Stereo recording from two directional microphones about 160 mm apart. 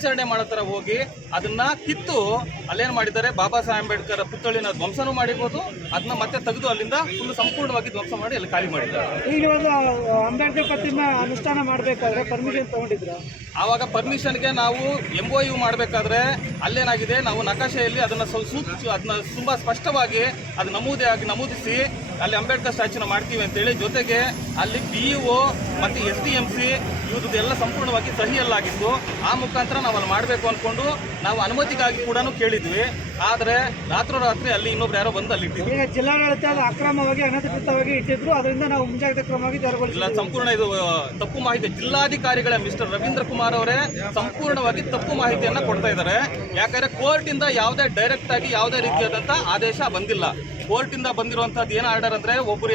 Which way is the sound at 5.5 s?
5° left (ahead or behind).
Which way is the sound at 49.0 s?
5° left (ahead or behind).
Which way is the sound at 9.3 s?
60° left (ahead or behind).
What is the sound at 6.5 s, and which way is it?
A man's voice, 30° left (ahead or behind).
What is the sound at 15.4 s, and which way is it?
Speech, 35° left (ahead or behind).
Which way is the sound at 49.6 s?
30° left (ahead or behind).